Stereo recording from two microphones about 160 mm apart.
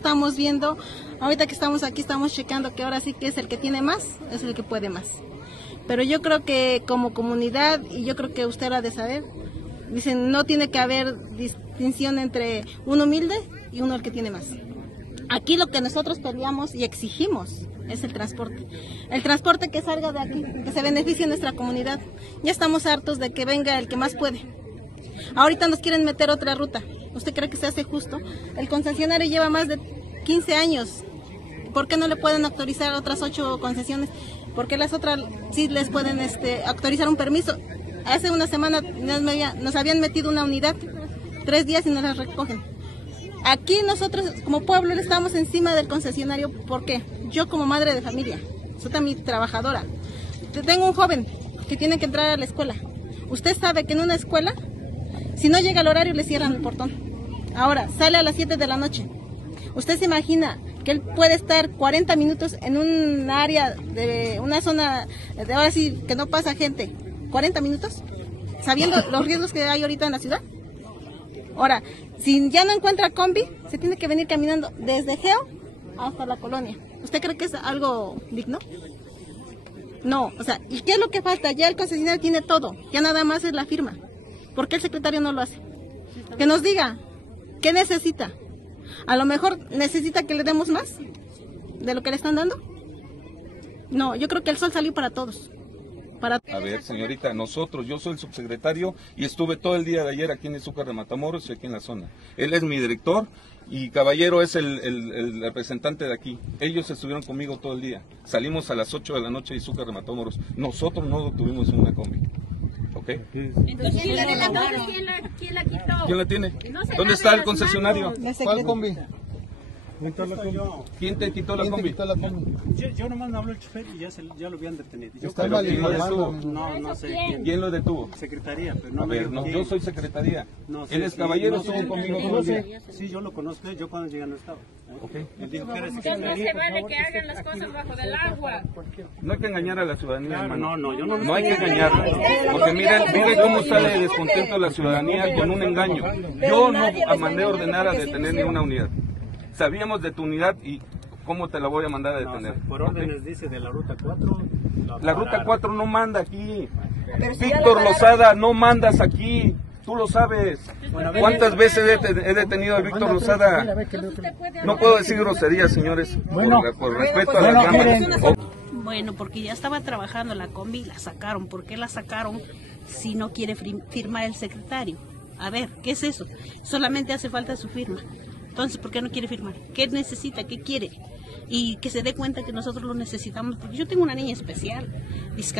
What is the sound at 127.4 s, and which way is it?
A man's voice, 5° left (ahead or behind).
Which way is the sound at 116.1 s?
Centre (ahead or behind).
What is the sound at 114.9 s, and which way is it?
Speech, 20° left (ahead or behind).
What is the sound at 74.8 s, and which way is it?
Speech, 10° left (ahead or behind).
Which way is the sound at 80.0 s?
5° right (ahead or behind).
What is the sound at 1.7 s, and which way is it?
Speech, 10° right (ahead or behind).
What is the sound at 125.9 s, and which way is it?
A man's voice, 15° left (ahead or behind).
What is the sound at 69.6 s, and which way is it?
A woman's voice, 10° right (ahead or behind).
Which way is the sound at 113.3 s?
70° right (ahead or behind).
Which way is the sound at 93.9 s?
10° right (ahead or behind).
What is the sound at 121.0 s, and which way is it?
A man's voice, 5° left (ahead or behind).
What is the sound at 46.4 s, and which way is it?
A woman's voice, 10° right (ahead or behind).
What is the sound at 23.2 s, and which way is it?
A woman's voice, 5° left (ahead or behind).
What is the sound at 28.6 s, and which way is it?
A woman's voice, centre (ahead or behind).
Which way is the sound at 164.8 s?
Centre (ahead or behind).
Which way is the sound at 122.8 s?
15° right (ahead or behind).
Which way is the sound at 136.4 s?
90° left.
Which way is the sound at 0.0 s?
Centre (ahead or behind).